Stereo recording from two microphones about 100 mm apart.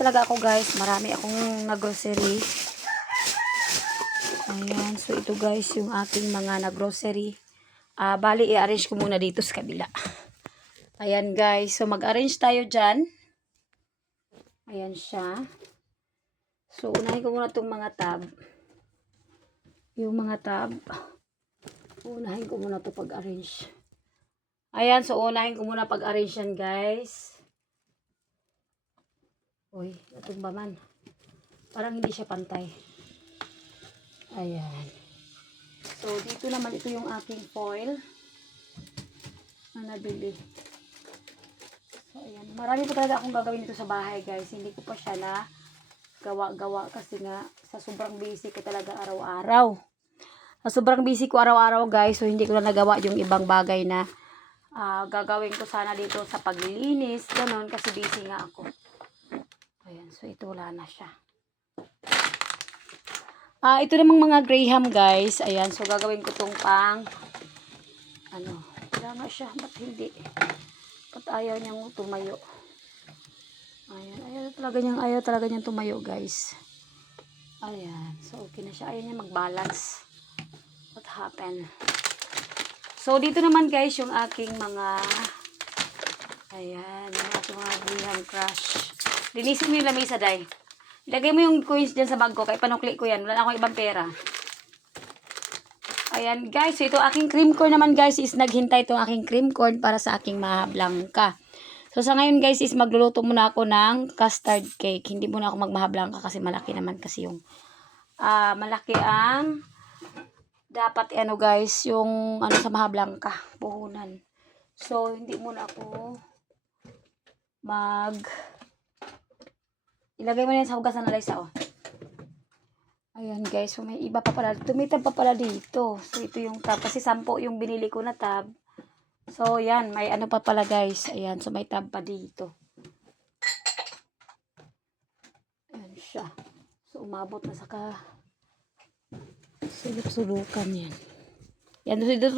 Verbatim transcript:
Talaga ako guys, marami akong nag-grocery. Ayan, so ito guys yung aking mga nag-grocery. Uh, bali, i-arrange ko muna dito sa kabila. Ayan guys, so mag-arrange tayo dyan. Ayan siya. So unahin ko muna itong mga tab. Yung mga tab. Unahin ko muna ito pag-arrange. Ayan, so unahin ko muna pag-arrange yan guys. Uy, natumba man. Parang hindi siya pantay. Ayan. So, dito naman ito yung aking foil na nabili. So, ayan. Marami pa talaga akong gagawin dito sa bahay, guys. Hindi ko pa siya na gawa-gawa kasi nga sa sobrang busy ko talaga araw-araw. Sa sobrang busy ko araw-araw, guys. So, hindi ko na nagawa yung ibang bagay na uh, gagawin ko sana dito sa paglilinis. Ganon, kasi busy nga ako. Ayan, so ito wala na siya. Ah, uh, ito namang mga graham guys. Ayan, so gagawin ko tong pang ano, wala nga siya, ba't hindi? Ba't ayaw niyang tumayo? Ayan, ayaw talaga niyang, ayaw talaga niyang tumayo guys. Ayan, so okay na siya. Ayaw niya mag-balance. What happened? So dito naman guys, yung aking mga ayan, yung aking mga graham crush. Linisin mo yung lamesa, day. Ilagay mo yung coins dyan sa bag ko. Kaya panukli ko yan. Wala na akong ibang pera. Ayan, guys. So, ito aking cream corn naman, guys, is naghintay itong aking cream corn para sa aking mahablangka. So, sa ngayon, guys, is magluluto muna ako ng custard cake. Hindi muna ako magmahablangka kasi malaki naman kasi yung uh, malaki ang dapat, ano, guys, yung ano sa mahablangka. Puhunan. So, hindi muna ako mag... Ilagay mo na yan sa hugasan na Liza, oh. Ayan, guys. So, may iba pa pala. Tumitab pa pala dito. So, ito yung tab. Kasi sampo yung binili ko na tab. So, yan. May ano pa pala, guys. Ayan. So, may tab pa dito. Ayan siya. So, umabot na sa ka... Suluk-sulukan yan. Yan. So, dito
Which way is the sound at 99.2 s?
25° left (ahead or behind).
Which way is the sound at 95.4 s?
15° left (ahead or behind).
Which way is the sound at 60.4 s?
20° right (ahead or behind).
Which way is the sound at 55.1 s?
Centre (ahead or behind).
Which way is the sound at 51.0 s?
10° left (ahead or behind).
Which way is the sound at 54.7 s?
20° right (ahead or behind).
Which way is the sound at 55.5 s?
10° right (ahead or behind).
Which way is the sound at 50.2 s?
15° left (ahead or behind).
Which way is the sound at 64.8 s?
5° right (ahead or behind).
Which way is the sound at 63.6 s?
20° left (ahead or behind).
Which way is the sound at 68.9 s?
5° left (ahead or behind).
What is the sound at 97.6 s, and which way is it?
A woman's voice, 25° left (ahead or behind).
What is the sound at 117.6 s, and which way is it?
A woman's voice, 30° left (ahead or behind).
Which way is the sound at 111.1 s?
20° left (ahead or behind).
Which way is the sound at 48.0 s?
20° left (ahead or behind).